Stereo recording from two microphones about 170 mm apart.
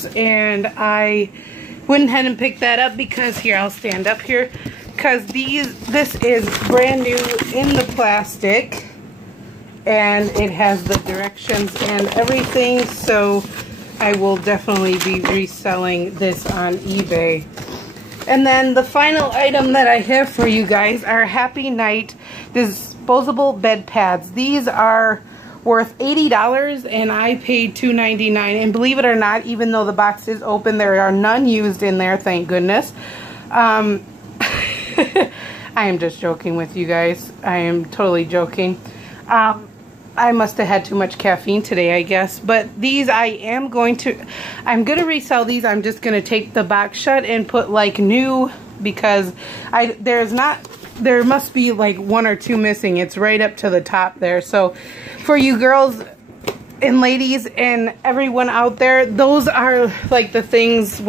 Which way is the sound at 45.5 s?
25° right (ahead or behind).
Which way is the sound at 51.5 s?
30° right (ahead or behind).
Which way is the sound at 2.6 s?
5° right (ahead or behind).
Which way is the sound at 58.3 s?
Centre (ahead or behind).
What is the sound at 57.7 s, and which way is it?
Speech, 15° right (ahead or behind).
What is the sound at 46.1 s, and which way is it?
Speech, 10° right (ahead or behind).